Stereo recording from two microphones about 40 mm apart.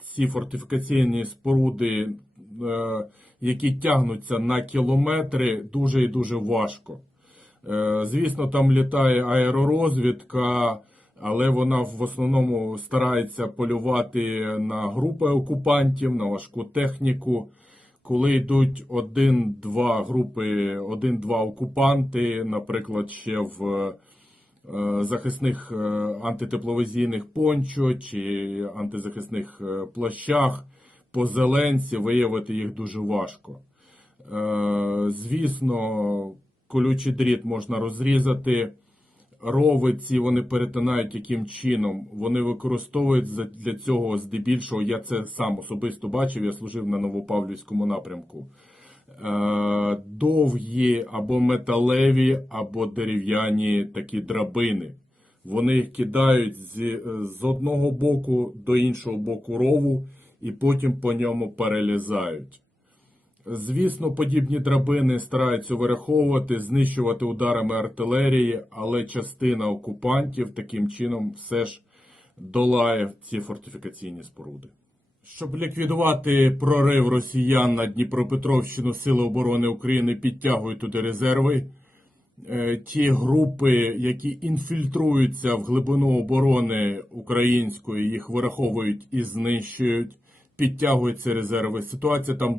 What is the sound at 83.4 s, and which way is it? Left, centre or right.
Speech, right.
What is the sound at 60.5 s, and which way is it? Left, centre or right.
Speech, right.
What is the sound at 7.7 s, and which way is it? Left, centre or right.
Speech, right.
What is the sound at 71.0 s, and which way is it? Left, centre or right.
Speech, centre.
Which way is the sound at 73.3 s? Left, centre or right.
Right.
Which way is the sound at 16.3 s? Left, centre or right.
Right.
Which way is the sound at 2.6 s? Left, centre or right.
Right.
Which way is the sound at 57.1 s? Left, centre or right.
Right.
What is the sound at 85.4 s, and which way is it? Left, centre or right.
Speech, right.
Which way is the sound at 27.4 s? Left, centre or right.
Right.